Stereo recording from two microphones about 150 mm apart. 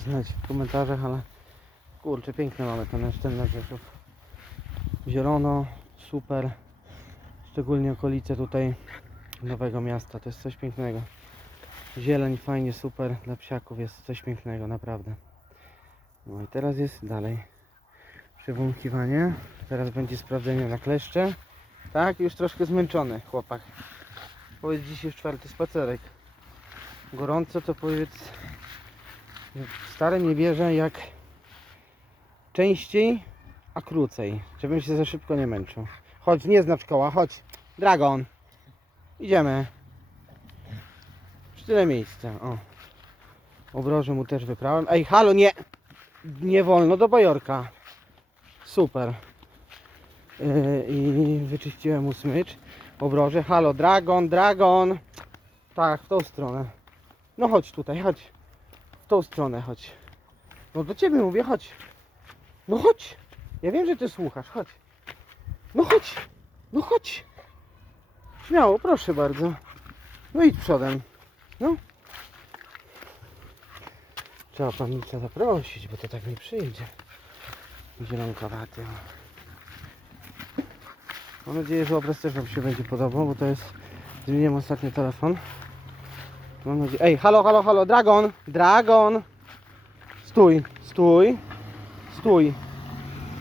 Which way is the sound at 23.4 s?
Centre (ahead or behind).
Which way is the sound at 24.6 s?
Centre (ahead or behind).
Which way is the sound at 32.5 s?
5° right (ahead or behind).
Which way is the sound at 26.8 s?
15° right (ahead or behind).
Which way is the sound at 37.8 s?
5° right (ahead or behind).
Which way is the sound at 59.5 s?
Centre (ahead or behind).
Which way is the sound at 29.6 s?
Centre (ahead or behind).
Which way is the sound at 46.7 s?
5° right (ahead or behind).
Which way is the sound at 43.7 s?
Centre (ahead or behind).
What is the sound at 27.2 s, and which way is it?
Speech, centre (ahead or behind).